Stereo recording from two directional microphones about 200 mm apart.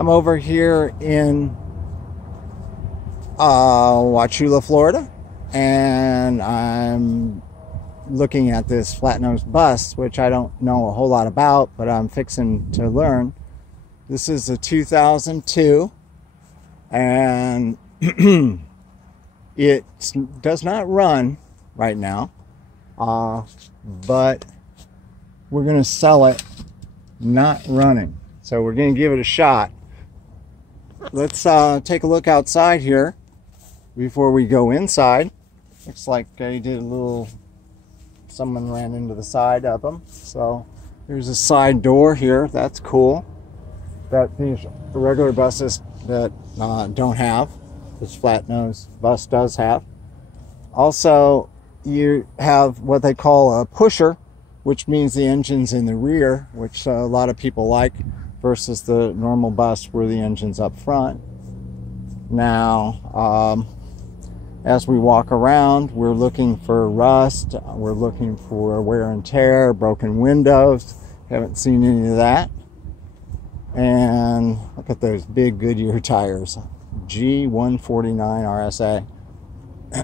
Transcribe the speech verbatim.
I'm over here in uh, Wauchula, Florida, and I'm looking at this flat-nose bus, which I don't know a whole lot about, but I'm fixing to learn. This is a two thousand two, and it does not run right now, uh, but we're going to sell it not running. So we're going to give it a shot. Let's uh, take a look outside here before we go inside. Looks like they did a little, someone ran into the side of them. So there's a side door here. That's cool. That these regular buses that uh, don't have, this flat nose bus does have. Also, you have what they call a pusher, which means the engine's in the rear, which uh, a lot of people like, versus the normal bus where the engine's up front. Now, um, as we walk around, we're looking for rust, we're looking for wear and tear, broken windows. Haven't seen any of that. And look at those big Goodyear tires, G one forty-nine R S A.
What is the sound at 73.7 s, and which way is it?
Speech, 15° left (ahead or behind).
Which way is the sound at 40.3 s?
25° left (ahead or behind).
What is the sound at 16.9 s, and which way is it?
Speech, 15° left (ahead or behind).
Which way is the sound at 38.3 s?
20° left (ahead or behind).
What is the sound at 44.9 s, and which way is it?
Speech, 15° left (ahead or behind).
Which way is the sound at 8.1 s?
10° left (ahead or behind).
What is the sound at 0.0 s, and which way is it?
Speech, 10° left (ahead or behind).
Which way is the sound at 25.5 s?
30° right (ahead or behind).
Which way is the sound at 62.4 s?
15° left (ahead or behind).